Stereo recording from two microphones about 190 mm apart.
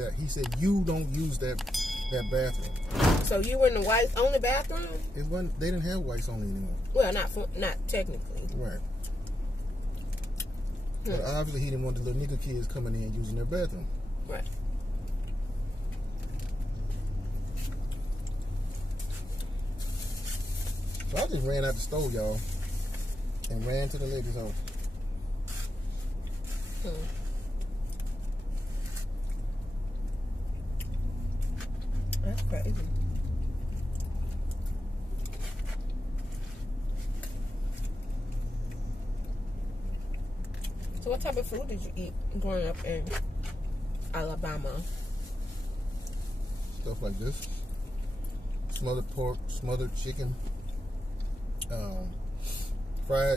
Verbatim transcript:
He said you don't use that that bathroom. So you were in the whites only bathroom? It wasn't. They didn't have whites only anymore. Well, not not technically. Right. Hmm. But obviously he didn't want the little nigga kids coming in using their bathroom. Right. So I just ran out the store, y'all, and ran to the lady's house. Hmm. That's crazy. So what type of food did you eat growing up in Alabama? Stuff like this. Smothered pork, smothered chicken, um, fried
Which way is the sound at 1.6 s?
Centre (ahead or behind).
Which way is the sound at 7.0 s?
10° left (ahead or behind).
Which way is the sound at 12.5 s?
20° right (ahead or behind).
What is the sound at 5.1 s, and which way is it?
Speech, 20° right (ahead or behind).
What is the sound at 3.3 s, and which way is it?
Speech, 10° left (ahead or behind).